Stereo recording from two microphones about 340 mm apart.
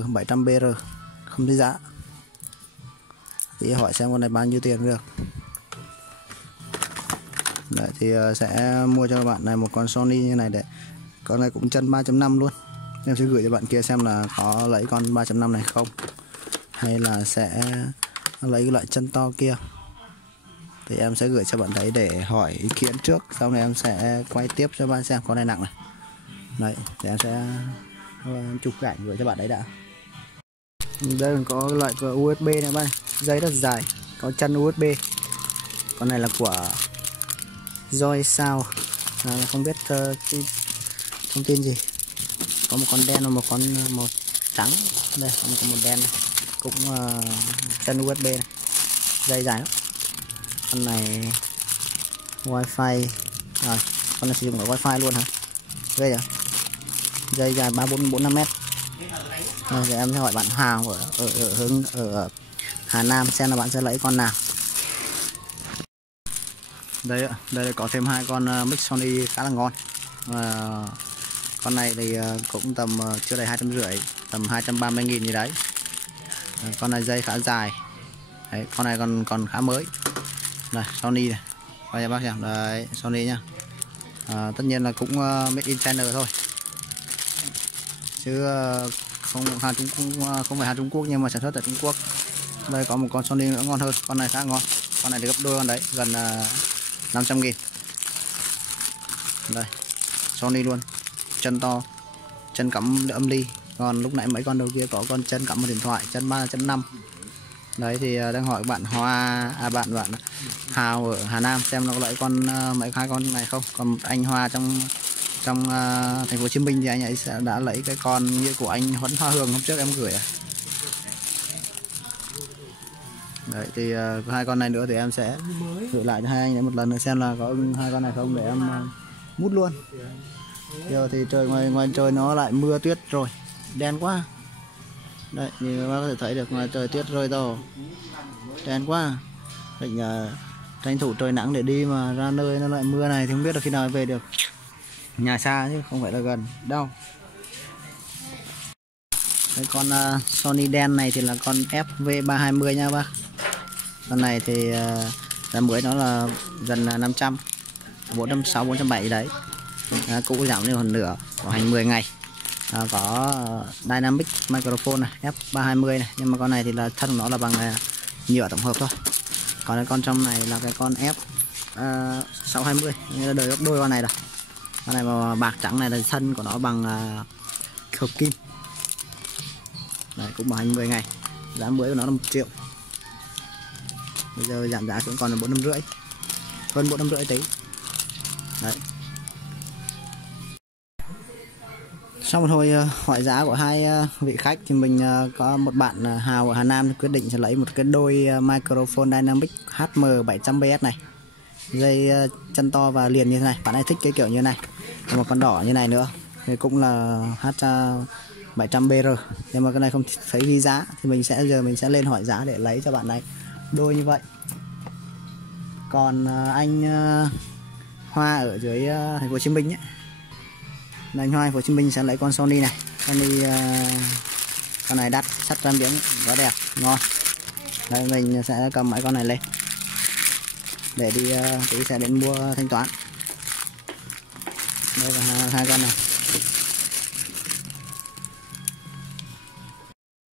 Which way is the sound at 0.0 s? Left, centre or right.
Left.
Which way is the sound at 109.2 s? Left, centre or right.
Centre.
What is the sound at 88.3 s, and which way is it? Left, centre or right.
Speech, centre.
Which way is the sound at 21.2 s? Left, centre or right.
Left.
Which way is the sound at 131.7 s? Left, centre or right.
Right.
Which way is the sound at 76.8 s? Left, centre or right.
Centre.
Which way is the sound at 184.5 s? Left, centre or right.
Centre.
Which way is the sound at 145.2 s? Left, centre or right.
Centre.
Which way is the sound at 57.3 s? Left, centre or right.
Centre.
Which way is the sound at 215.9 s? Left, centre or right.
Left.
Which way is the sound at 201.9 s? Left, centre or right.
Left.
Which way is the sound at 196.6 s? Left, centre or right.
Left.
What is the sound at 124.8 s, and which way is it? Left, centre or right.
Speech, right.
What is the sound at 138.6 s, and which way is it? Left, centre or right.
Speech, centre.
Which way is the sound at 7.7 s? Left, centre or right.
Left.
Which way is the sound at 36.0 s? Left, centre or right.
Centre.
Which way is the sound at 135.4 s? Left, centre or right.
Centre.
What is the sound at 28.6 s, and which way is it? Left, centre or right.
Speech, left.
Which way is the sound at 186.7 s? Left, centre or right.
Left.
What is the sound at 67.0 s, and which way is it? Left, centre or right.
Speech, centre.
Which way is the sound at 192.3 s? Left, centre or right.
Left.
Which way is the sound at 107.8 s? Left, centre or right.
Centre.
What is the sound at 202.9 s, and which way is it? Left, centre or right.
Speech, left.